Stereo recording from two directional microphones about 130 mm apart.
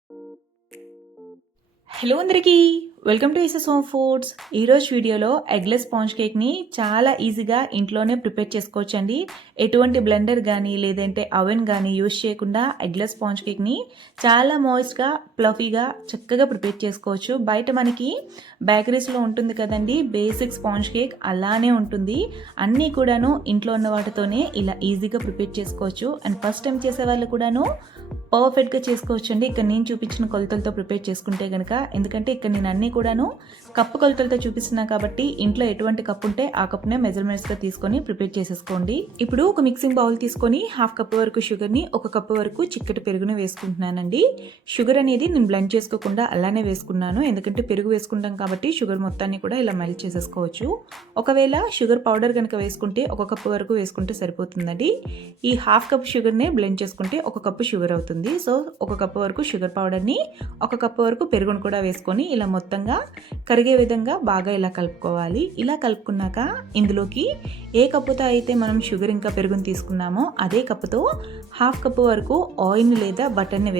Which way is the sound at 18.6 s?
35° right (ahead or behind).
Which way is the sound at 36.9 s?
35° right (ahead or behind).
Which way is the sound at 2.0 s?
45° right (ahead or behind).